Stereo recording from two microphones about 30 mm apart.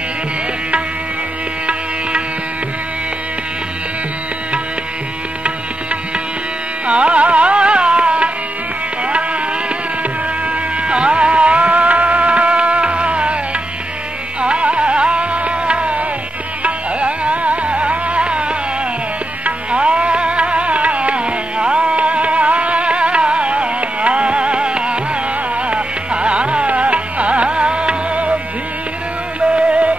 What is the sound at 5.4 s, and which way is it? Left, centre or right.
Music, right.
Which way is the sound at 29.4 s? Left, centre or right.
Right.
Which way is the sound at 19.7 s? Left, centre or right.
Right.